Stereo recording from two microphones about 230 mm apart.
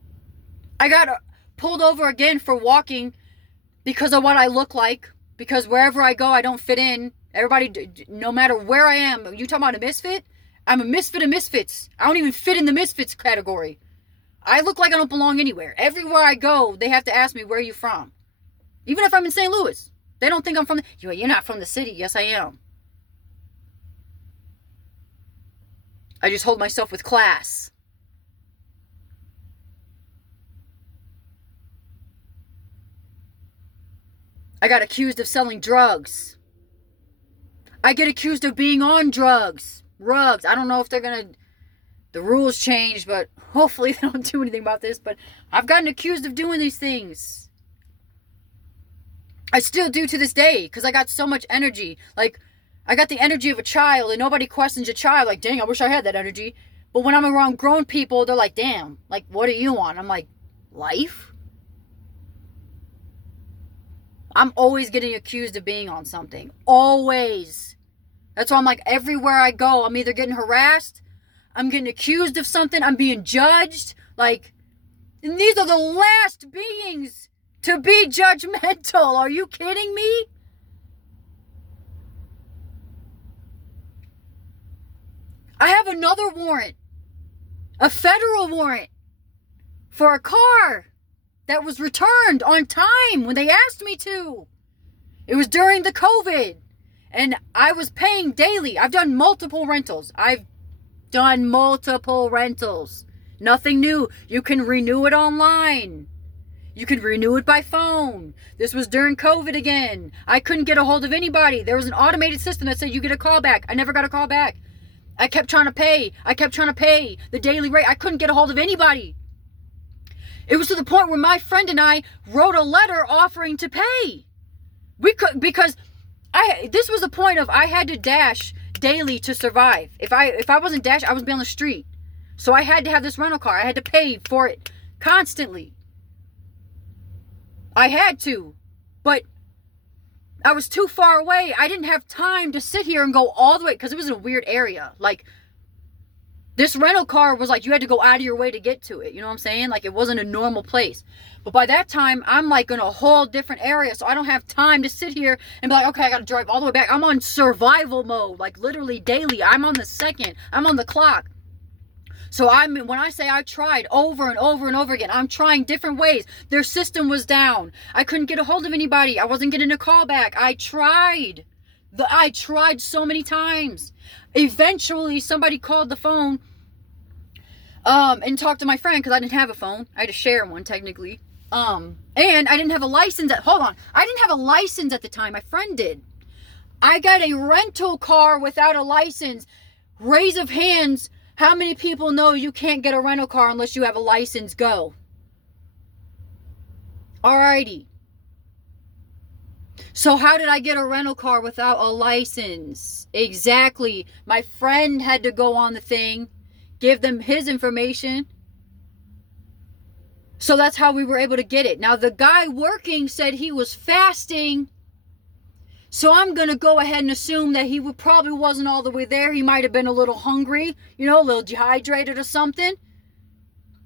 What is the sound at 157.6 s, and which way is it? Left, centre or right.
Speech, right.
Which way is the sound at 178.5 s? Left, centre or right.
Right.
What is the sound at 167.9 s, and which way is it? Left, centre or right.
Speech, right.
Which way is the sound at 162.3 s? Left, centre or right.
Right.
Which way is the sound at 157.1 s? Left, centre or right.
Right.